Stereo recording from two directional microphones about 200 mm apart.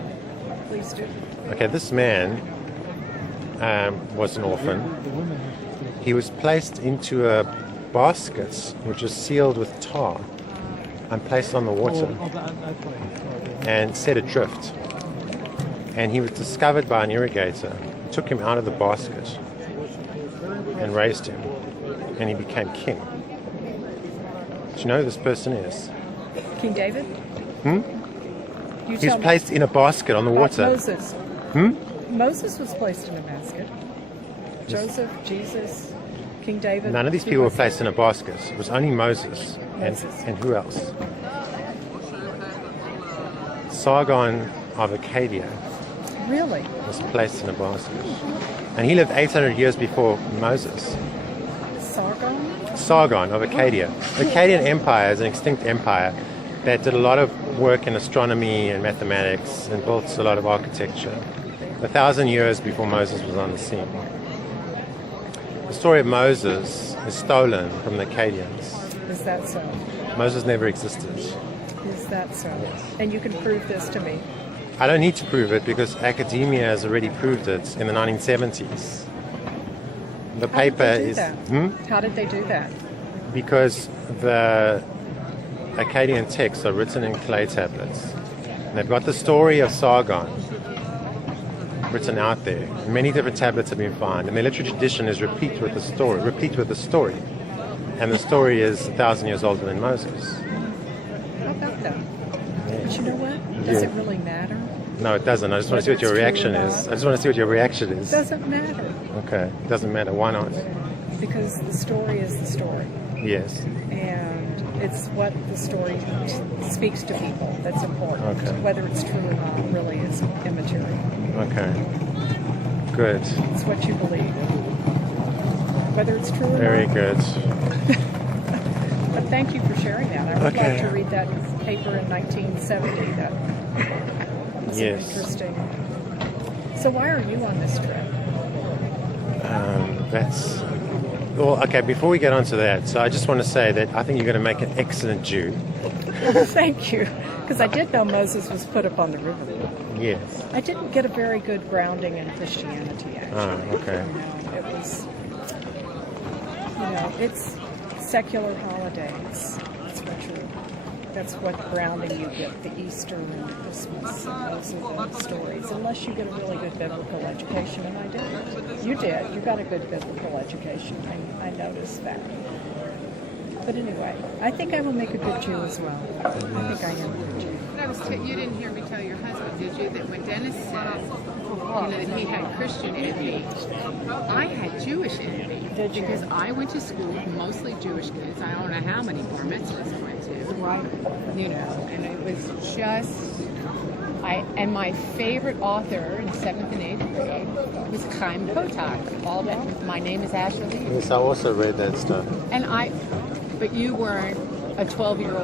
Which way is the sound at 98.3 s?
Centre (ahead or behind).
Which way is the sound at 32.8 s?
55° right (ahead or behind).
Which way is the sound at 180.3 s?
55° right (ahead or behind).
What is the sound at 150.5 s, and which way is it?
Speech, 55° right (ahead or behind).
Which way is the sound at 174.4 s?
45° right (ahead or behind).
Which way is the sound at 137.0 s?
45° right (ahead or behind).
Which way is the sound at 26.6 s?
50° right (ahead or behind).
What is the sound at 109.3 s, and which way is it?
Speech, centre (ahead or behind).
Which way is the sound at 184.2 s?
55° right (ahead or behind).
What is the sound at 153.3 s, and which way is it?
Speech, 5° right (ahead or behind).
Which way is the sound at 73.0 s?
50° right (ahead or behind).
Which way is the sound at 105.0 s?
Centre (ahead or behind).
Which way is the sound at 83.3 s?
Centre (ahead or behind).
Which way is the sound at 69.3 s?
50° right (ahead or behind).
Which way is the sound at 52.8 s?
5° right (ahead or behind).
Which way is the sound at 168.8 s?
45° right (ahead or behind).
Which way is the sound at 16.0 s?
Centre (ahead or behind).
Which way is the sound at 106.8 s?
5° right (ahead or behind).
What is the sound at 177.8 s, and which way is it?
Speech, 55° right (ahead or behind).